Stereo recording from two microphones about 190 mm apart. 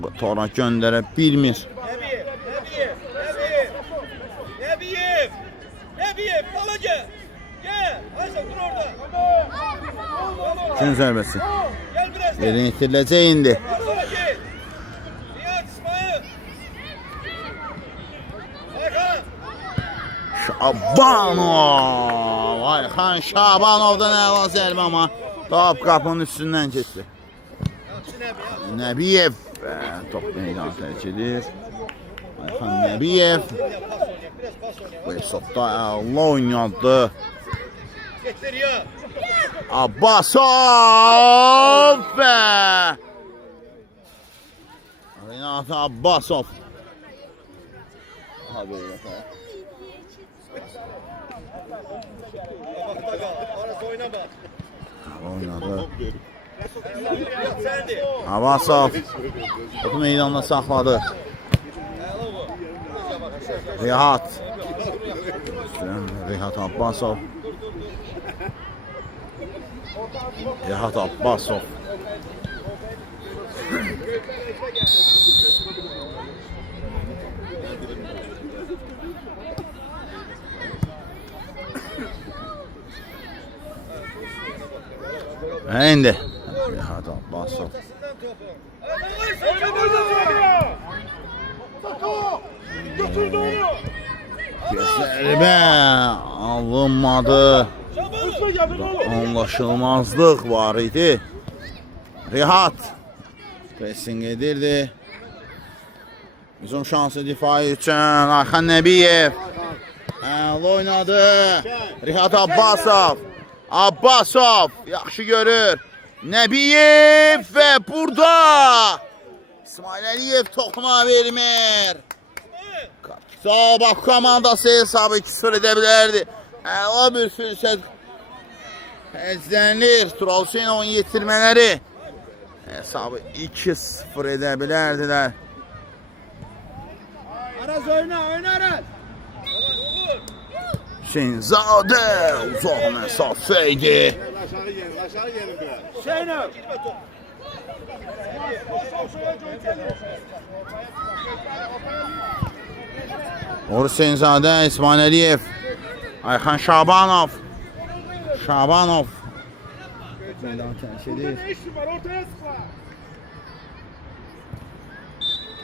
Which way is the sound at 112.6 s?
15° left (ahead or behind).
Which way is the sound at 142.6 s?
15° left (ahead or behind).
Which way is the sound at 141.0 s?
10° left (ahead or behind).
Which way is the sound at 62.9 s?
25° right (ahead or behind).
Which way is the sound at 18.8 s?
45° right (ahead or behind).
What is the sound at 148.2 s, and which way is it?
A man's voice, 35° left (ahead or behind).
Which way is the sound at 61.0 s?
5° right (ahead or behind).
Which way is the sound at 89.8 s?
55° left (ahead or behind).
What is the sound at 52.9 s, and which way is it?
A man's voice, 40° right (ahead or behind).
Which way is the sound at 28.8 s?
20° left (ahead or behind).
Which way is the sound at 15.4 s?
35° right (ahead or behind).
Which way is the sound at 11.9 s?
40° right (ahead or behind).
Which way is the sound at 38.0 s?
50° right (ahead or behind).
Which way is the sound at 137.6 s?
35° right (ahead or behind).